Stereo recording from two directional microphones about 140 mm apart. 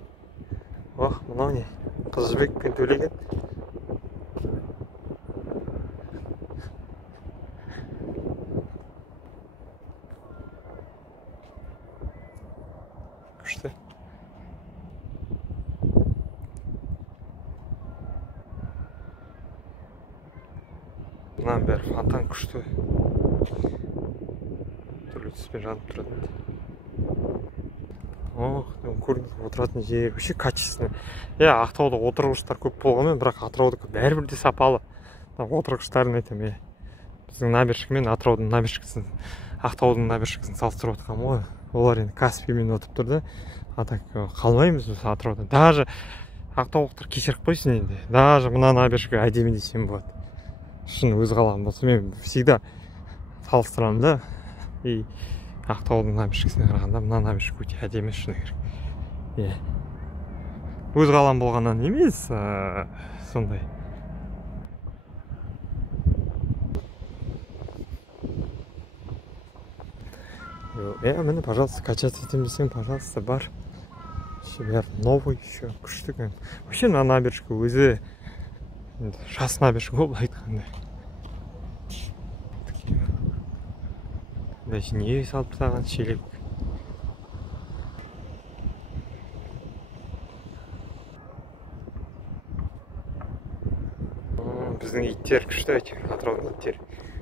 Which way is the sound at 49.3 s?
25° left (ahead or behind).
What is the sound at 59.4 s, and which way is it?
Speech, 30° left (ahead or behind).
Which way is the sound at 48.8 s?
10° left (ahead or behind).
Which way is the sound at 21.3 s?
Centre (ahead or behind).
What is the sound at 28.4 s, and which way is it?
Speech, 15° left (ahead or behind).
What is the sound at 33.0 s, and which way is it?
Speech, 30° left (ahead or behind).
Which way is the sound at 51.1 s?
35° left (ahead or behind).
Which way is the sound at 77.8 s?
15° left (ahead or behind).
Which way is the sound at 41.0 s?
25° left (ahead or behind).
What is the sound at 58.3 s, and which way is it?
Crow, 10° left (ahead or behind).